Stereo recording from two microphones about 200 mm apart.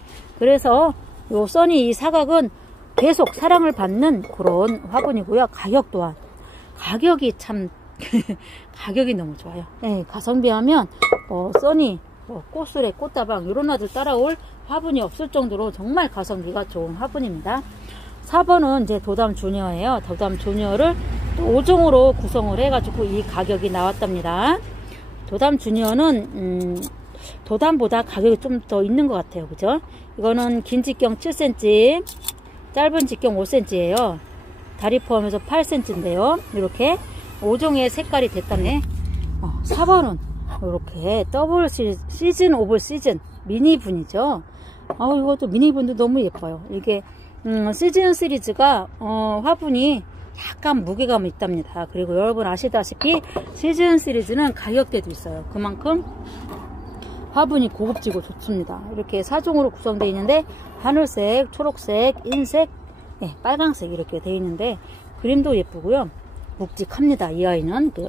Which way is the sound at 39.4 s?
20° right (ahead or behind).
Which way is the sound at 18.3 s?
10° right (ahead or behind).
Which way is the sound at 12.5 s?
10° left (ahead or behind).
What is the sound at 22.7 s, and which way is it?
Speech, centre (ahead or behind).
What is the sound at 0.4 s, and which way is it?
Speech, 10° left (ahead or behind).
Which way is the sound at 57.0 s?
20° right (ahead or behind).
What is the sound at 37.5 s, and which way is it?
Speech, centre (ahead or behind).